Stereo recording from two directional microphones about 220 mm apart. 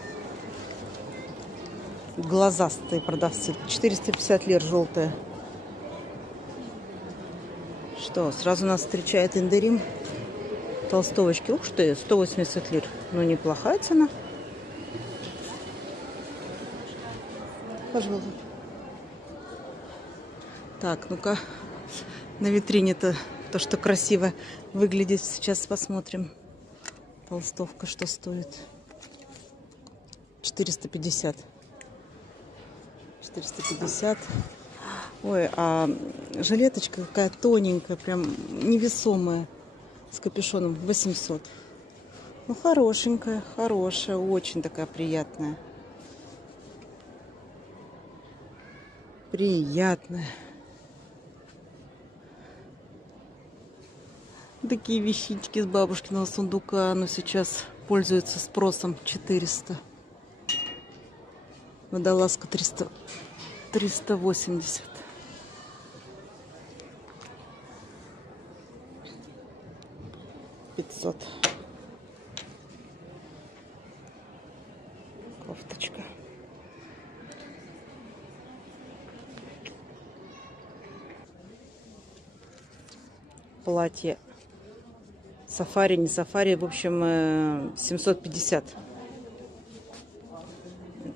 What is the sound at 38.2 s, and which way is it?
Speech, 5° left (ahead or behind).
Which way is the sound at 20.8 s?
5° left (ahead or behind).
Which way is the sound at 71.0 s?
25° right (ahead or behind).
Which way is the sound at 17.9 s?
20° right (ahead or behind).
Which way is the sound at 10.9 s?
5° left (ahead or behind).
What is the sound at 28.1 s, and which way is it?
Speech, 15° left (ahead or behind).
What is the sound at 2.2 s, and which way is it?
Speech, centre (ahead or behind).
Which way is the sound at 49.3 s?
15° right (ahead or behind).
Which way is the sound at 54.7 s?
5° left (ahead or behind).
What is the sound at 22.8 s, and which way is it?
Speech, centre (ahead or behind).